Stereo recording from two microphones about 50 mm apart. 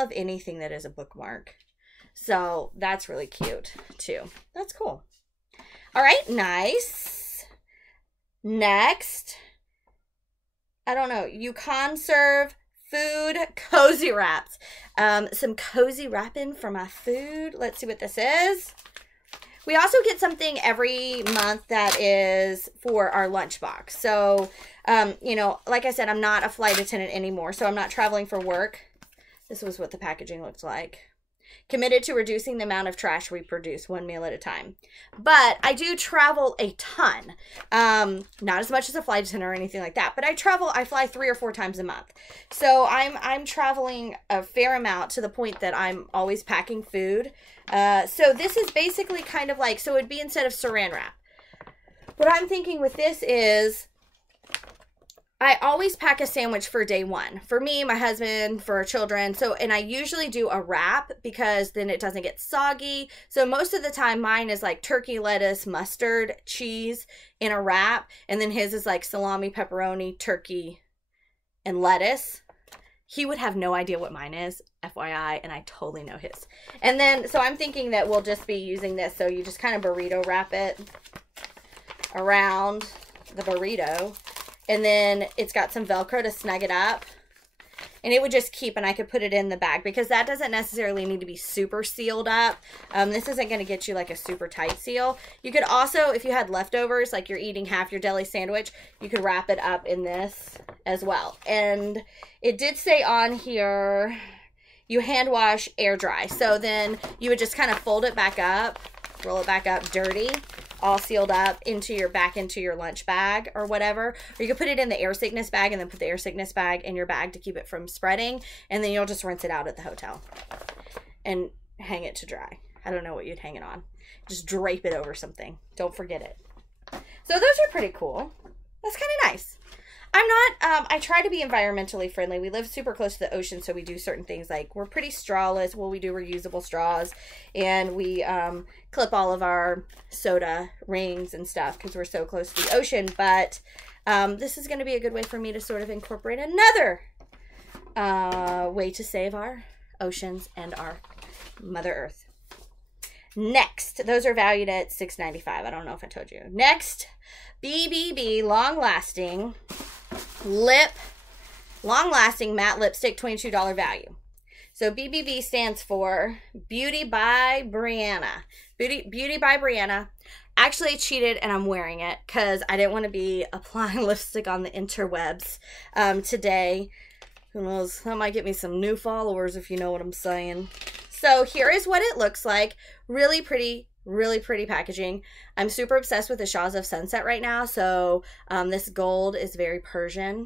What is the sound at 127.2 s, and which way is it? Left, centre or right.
Speech, right.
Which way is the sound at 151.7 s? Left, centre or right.
Centre.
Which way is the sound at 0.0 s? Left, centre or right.
Centre.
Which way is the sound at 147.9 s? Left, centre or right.
Centre.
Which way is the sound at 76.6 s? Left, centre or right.
Centre.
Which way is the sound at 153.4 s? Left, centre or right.
Centre.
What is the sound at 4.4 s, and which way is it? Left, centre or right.
Speech, centre.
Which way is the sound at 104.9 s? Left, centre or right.
Centre.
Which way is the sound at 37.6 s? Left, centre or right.
Centre.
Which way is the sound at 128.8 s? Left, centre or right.
Centre.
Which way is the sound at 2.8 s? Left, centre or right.
Centre.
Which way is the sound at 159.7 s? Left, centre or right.
Right.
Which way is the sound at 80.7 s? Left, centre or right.
Centre.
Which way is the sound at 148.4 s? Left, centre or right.
Centre.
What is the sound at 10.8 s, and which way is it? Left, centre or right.
Speech, centre.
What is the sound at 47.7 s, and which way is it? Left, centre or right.
Speech, centre.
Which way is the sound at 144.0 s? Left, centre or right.
Centre.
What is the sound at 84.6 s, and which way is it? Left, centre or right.
Speech, centre.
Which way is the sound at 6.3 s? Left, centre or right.
Centre.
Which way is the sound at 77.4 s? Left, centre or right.
Centre.